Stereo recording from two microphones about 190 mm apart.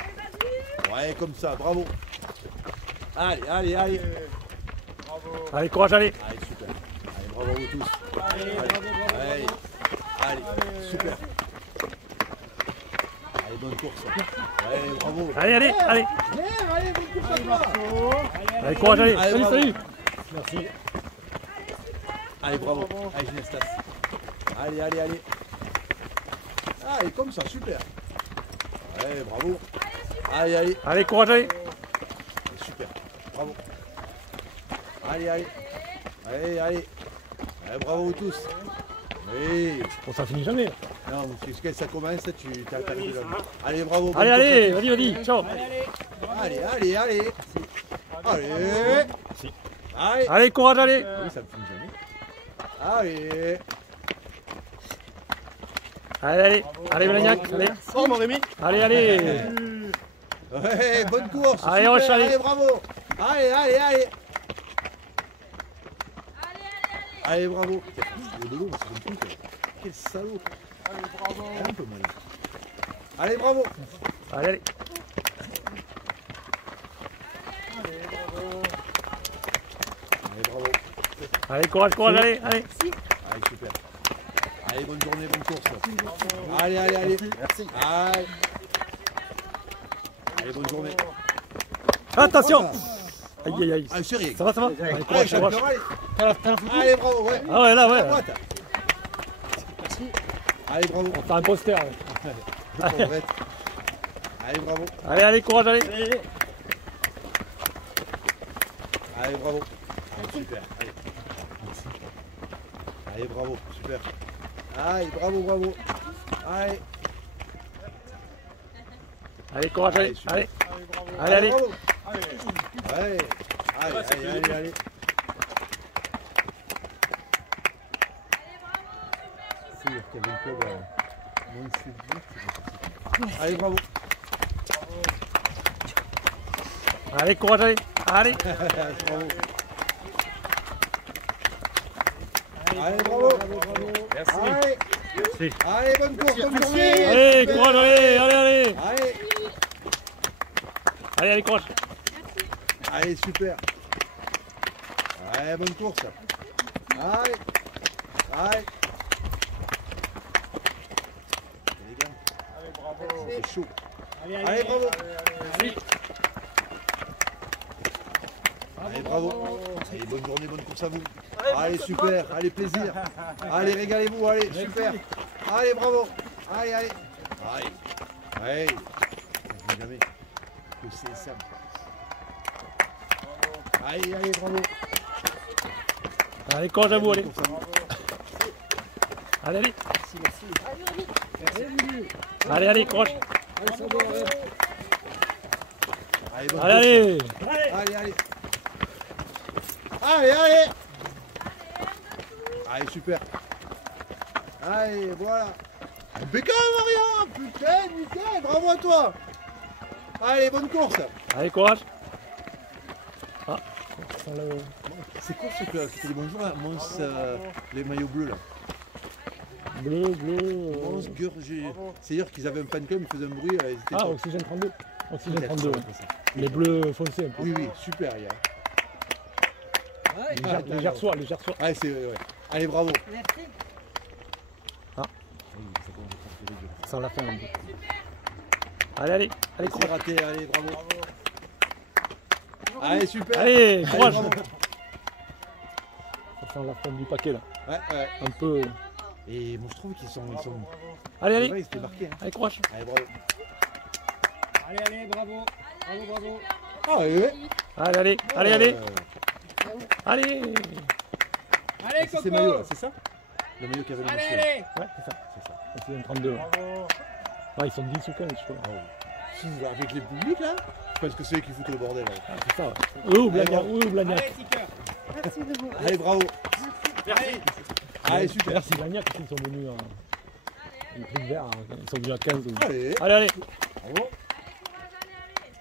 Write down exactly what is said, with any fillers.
Ouais, comme ça, bravo. Allez, allez, allez. Bravo. Allez, courage, allez. Allez, super. Allez, bravo à vous tous. Allez, allez, bravo, bravo, allez. Allez, allez, super. Allez, bonne course. Allez, bravo. Allez, allez, allez. Allez, bonne course à toi. Allez, courage, allez. Salut, salut. Merci. Allez, bravo. Allez, Genestas. Allez, allez, allez. Allez, comme ça, super. Allez, bravo. Allez, allez. Allez, courage, allez. Super. Bravo. Allez, allez. Allez, allez. Allez, bravo vous tous. Oui. Bon, ça finit jamais. Non, parce ça commence, tu t'as attaqué là. Allez, bravo. Allez, allez, vas-y, vas-y. Ciao. Allez, allez, allez. Allez. Allez. Allez, courage, allez. Oui, ça ne finit jamais. Allez. Allez, allez. Allez, Blagnac. Allez. Oh, mon Rémi. Allez, allez. Ouais, bonne course. Allez, Roche, allez. Allez, bravo. Allez, allez, allez. Allez, bravo. Quel salaud. Allez, bravo. Un peu moyen. Allez, bravo. Allez, allez. Allez, bravo. Allez, bravo. Allez, courage, courage, allez, allez. Allez, super. Allez, bonne journée, bonne course. Bravo. Allez, allez, allez. Merci. Allez. Allez, bonne journée. Attention. Aïe, aïe, aïe. Allez, c'est rien. Ça va, ça va. Allez, courage, courage. Allez, bravo, ouais. Ah ouais, là, ouais. Merci. Allez, bravo. On fait un poster. Ouais. Allez. Allez, bravo. Allez, allez, courage, allez. Allez, allez bravo. Allez, super. Allez. Allez, bravo, super. Allez, bravo, bravo. Allez. Allez, courage, allez. Allez, allez, allez. Allez, allez, allez, allez, allez. Allez, bravo. Allez, courage, allez. Allez. Bravo. Allez, bravo. Merci. Allez. Merci. Allez, bonne course, bonne journée. Allez, courage, allez, allez, allez. Allez. Allez, allez, courage. Allez, super. Allez, bonne course. Allez. Allez. C'est chaud. Allez, allez, allez, bravo. Allez, allez, allez, bravo. Allez, bonne journée, bonne course à vous. Allez, allez super. Allez, plaisir. Allez, régalez-vous. Allez, super. Allez, bravo. Allez, allez. Allez. Allez. Je ne dis jamais que c'est ça. Allez, allez, bravo. Allez, courage à vous, allez. Allez, allez. Merci, merci. Merci. Allez, allez, courage. Allez, allez, allez. Allez, allez. Allez, allez. Allez, super. Allez, voilà. Impeccable, Maria. Putain, nickel. Bravo à toi. Allez, bonne course. Allez, courage. Ah, c'est quoi ce que c'était les bonjours là, Mons, euh, les maillots bleus là. Bleu, bleu. Mons, Gurgé. C'est-à-dire qu'ils avaient un fan club, ils faisaient un bruit. Ils étaient ah, Oxygène trente-deux. Oxygène trente-deux, ouais. Les bleus foncés un peu. Oui, oui, super, il y a. Ouais, les, ah, les Gersois, les Gersois. Ouais, c'est ouais. Allez, bravo. Merci. Ah. Ça l'a fait un peu. Allez, allez, allez, c'est raté, allez, bravo. bravo. Allez, super. Allez, courage. Allez, ça sent la fin du paquet là. Ouais, ouais. Un peu. Et moi je trouve qu'ils sont, ils sont. Allez, allez. Vrai, ils marqués, hein. Allez, courage. Allez, bravo. Allez, allez, bravo. Bravo, bravo. Ah, allez, allez, allez, oh, allez, allez. Euh... Allez. Allez, Coco. C'est maillot, c'est ça? Le maillot qui avait le allez, monsieur. Allez. Ouais, c'est ça, c'est ça. C'est un trente-deux. Bravo. Ah, ils sont dix ou quinze, je crois. Oh. Avec les publics là, je pense que c'est eux qui foutent le bordel. Là. Ah, c'est ça, ouais. Ouh, Blagnac, ouh, Blagnac. Allez, Ticker. Merci de vous. Allez, bravo. Merci. Allez, allez super. Merci, Blagnac, ils sont venus en. Ils ont pris le vert, ils sont venus à quinze. Allez, allez. allez. Bravo.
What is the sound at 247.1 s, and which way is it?
Speech, 20° right (ahead or behind).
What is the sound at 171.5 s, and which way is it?
Speech, 40° right (ahead or behind).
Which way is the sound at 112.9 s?
35° right (ahead or behind).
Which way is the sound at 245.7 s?
25° right (ahead or behind).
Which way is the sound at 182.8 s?
40° right (ahead or behind).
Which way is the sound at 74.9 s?
40° right (ahead or behind).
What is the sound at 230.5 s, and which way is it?
Speech, 35° right (ahead or behind).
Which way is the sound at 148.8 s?
40° right (ahead or behind).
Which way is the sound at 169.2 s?
20° right (ahead or behind).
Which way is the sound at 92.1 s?
20° right (ahead or behind).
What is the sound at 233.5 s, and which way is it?
Run, 25° right (ahead or behind).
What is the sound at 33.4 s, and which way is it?
Speech, 40° right (ahead or behind).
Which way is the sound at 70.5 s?
15° right (ahead or behind).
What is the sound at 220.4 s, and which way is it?
Speech, 50° right (ahead or behind).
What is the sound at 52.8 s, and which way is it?
Speech, 35° right (ahead or behind).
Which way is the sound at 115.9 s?
15° right (ahead or behind).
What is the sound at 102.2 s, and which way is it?
Run, 45° right (ahead or behind).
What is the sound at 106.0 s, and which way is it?
Run, 40° right (ahead or behind).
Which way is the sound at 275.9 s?
35° right (ahead or behind).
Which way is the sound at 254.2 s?
40° right (ahead or behind).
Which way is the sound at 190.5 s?
40° right (ahead or behind).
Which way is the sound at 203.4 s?
20° right (ahead or behind).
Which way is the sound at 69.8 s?
35° right (ahead or behind).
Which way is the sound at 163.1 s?
20° right (ahead or behind).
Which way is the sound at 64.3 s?
20° right (ahead or behind).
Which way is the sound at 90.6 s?
35° right (ahead or behind).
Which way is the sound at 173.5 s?
40° right (ahead or behind).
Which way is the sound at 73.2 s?
35° right (ahead or behind).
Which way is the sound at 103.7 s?
20° right (ahead or behind).